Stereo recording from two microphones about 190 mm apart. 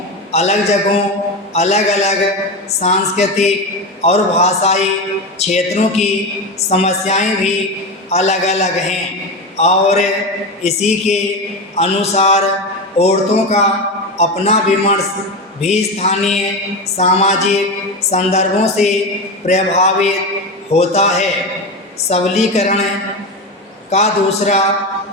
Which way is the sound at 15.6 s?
35° left (ahead or behind).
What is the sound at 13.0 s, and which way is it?
A man's voice, 35° left (ahead or behind).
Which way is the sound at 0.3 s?
35° left (ahead or behind).